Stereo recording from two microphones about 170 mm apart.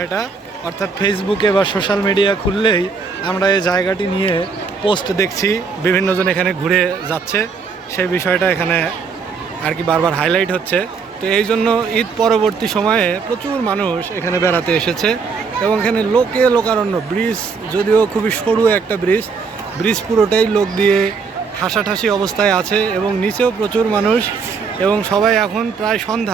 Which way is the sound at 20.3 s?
5° left (ahead or behind).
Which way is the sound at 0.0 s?
20° left (ahead or behind).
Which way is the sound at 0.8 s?
30° left (ahead or behind).